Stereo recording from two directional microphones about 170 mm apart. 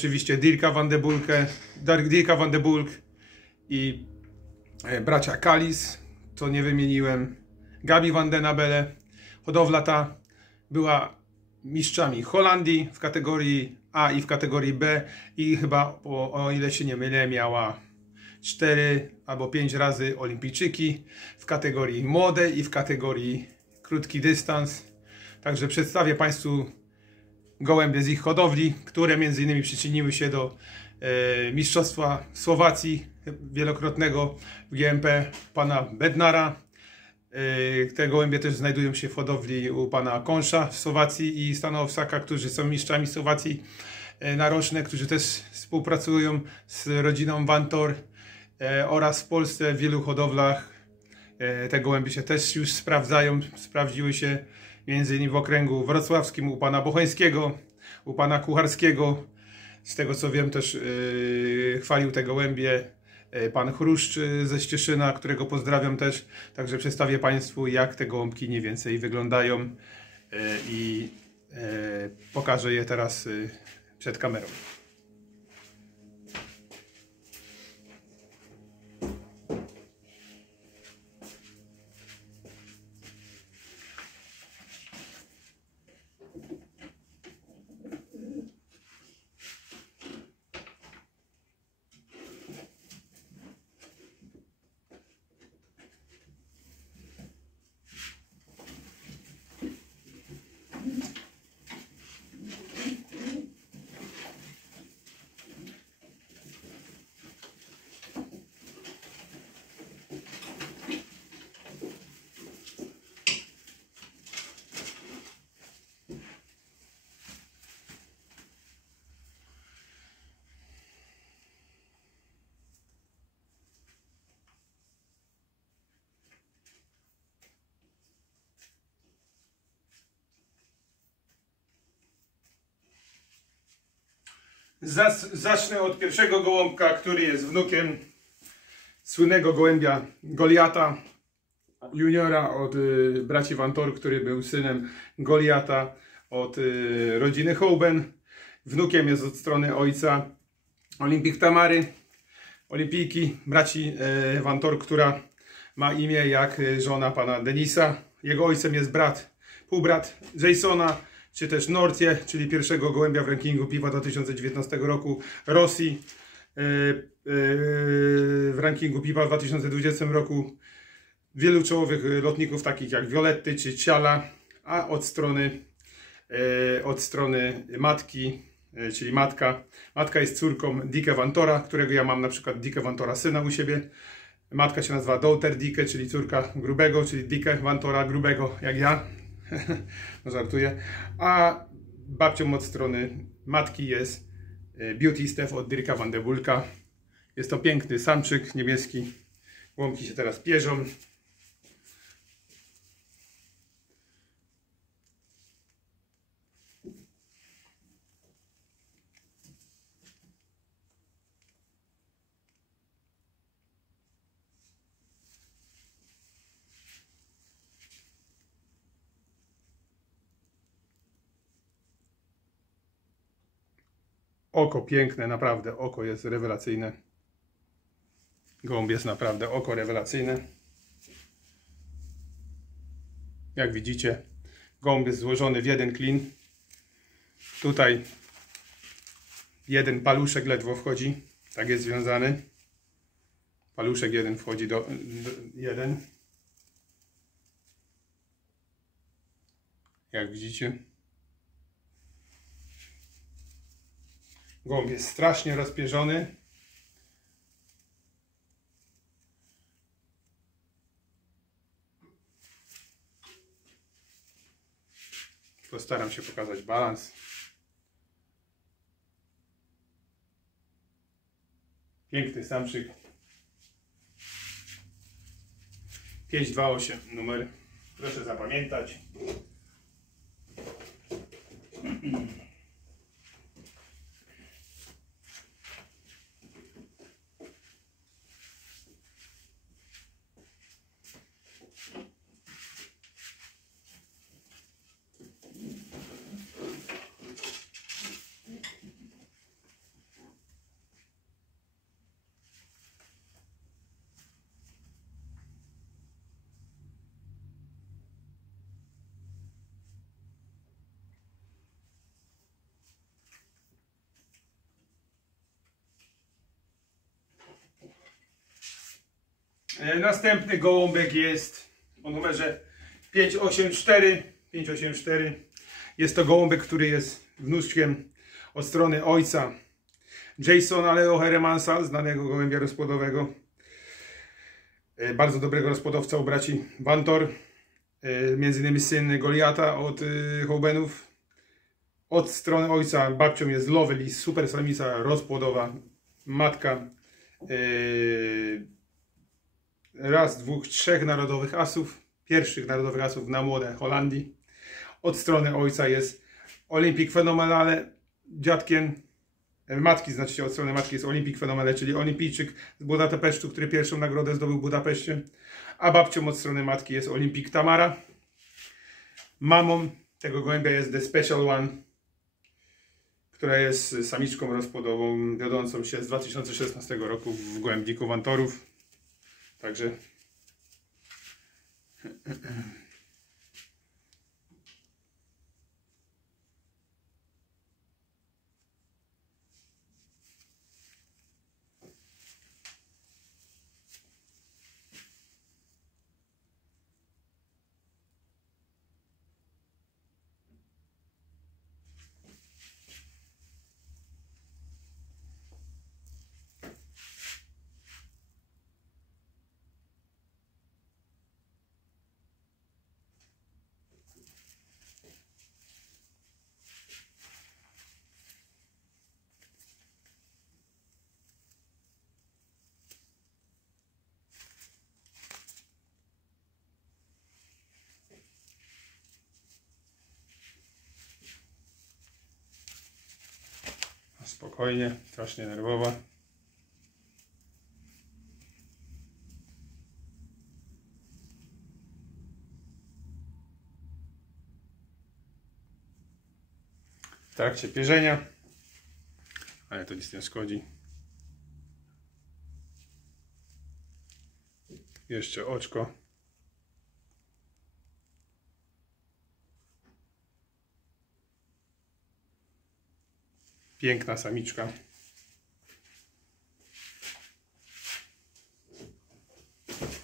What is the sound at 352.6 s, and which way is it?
Speech, 15° right (ahead or behind).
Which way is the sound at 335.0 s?
15° right (ahead or behind).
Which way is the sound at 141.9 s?
10° right (ahead or behind).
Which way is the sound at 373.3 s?
15° right (ahead or behind).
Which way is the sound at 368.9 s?
20° right (ahead or behind).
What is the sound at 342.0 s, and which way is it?
Speech, 15° right (ahead or behind).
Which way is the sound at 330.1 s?
15° right (ahead or behind).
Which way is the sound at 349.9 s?
15° right (ahead or behind).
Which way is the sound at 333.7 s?
15° right (ahead or behind).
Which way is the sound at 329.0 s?
15° right (ahead or behind).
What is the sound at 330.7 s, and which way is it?
Speech, 15° right (ahead or behind).